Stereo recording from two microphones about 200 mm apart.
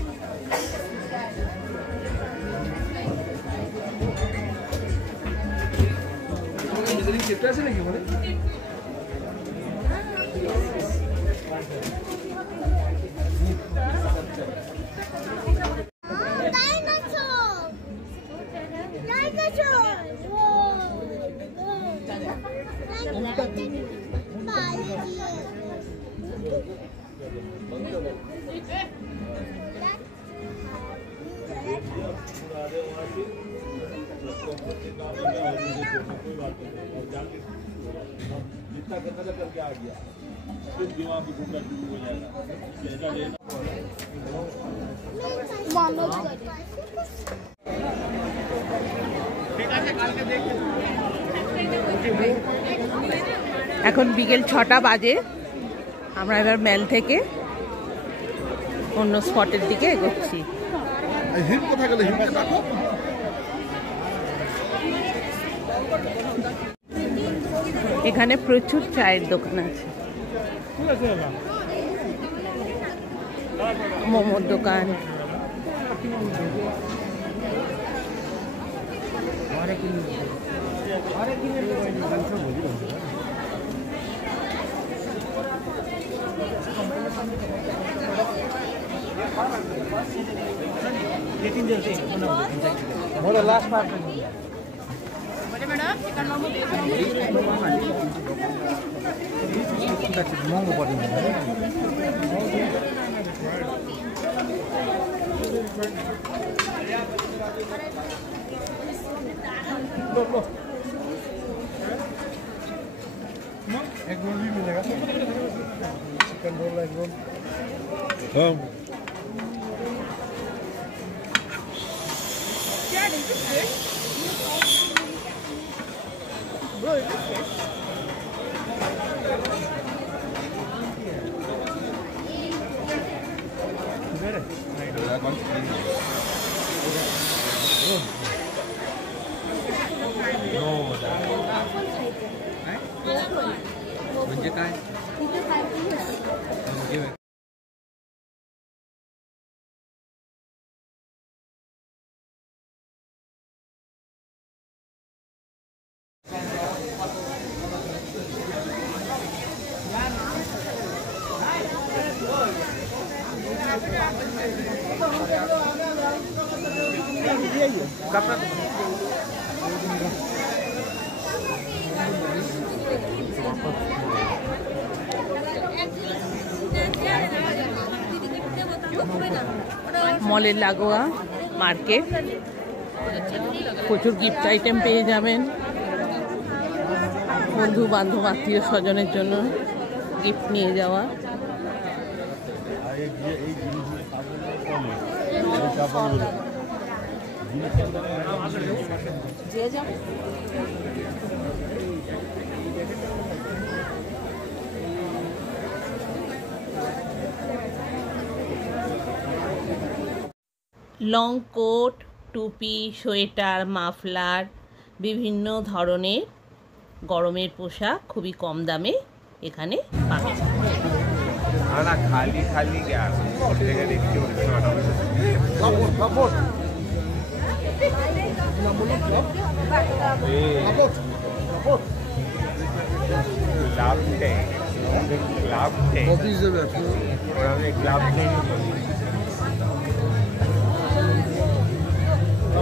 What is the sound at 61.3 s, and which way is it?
Speech, 60° left (ahead or behind).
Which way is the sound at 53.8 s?
10° left (ahead or behind).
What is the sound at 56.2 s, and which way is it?
Speech, 15° left (ahead or behind).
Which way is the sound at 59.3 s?
15° left (ahead or behind).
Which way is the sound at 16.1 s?
60° right (ahead or behind).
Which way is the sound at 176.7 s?
55° left (ahead or behind).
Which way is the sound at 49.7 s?
50° right (ahead or behind).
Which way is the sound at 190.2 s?
25° left (ahead or behind).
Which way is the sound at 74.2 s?
15° left (ahead or behind).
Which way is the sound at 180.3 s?
15° left (ahead or behind).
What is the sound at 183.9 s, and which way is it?
Speech, 15° left (ahead or behind).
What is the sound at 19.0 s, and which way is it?
Children playing, 55° right (ahead or behind).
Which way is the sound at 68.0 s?
10° left (ahead or behind).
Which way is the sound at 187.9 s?
20° left (ahead or behind).